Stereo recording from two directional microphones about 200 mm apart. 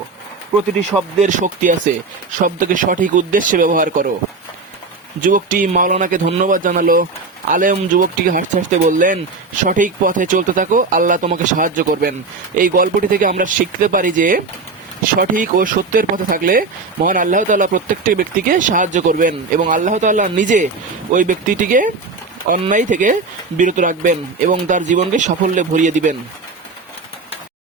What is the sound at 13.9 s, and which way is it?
Speech, 40° right (ahead or behind).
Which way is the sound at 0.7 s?
35° right (ahead or behind).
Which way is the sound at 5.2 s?
45° right (ahead or behind).